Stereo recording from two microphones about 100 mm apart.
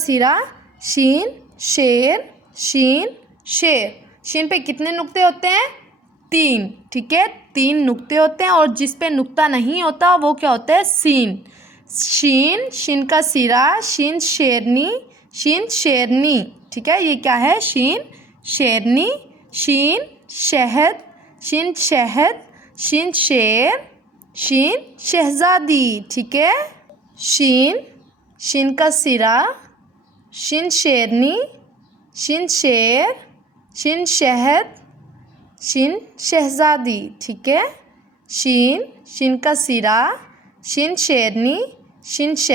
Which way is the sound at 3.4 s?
20° right (ahead or behind).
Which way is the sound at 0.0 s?
40° right (ahead or behind).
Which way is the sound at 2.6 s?
30° right (ahead or behind).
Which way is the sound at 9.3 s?
20° right (ahead or behind).